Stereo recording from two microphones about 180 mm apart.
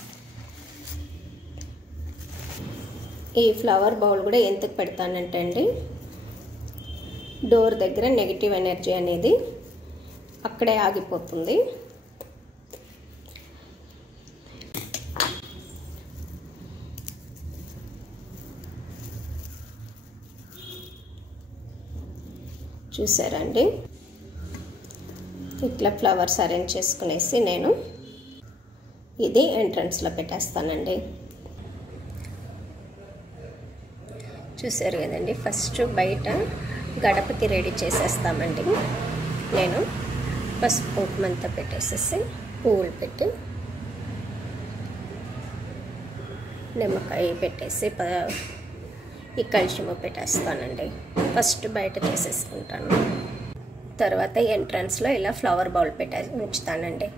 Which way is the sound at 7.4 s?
30° right (ahead or behind).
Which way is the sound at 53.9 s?
Centre (ahead or behind).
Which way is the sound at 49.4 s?
Centre (ahead or behind).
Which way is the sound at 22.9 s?
30° right (ahead or behind).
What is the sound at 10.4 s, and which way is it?
A woman's voice, 25° right (ahead or behind).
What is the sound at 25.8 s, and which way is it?
A woman's voice, 30° right (ahead or behind).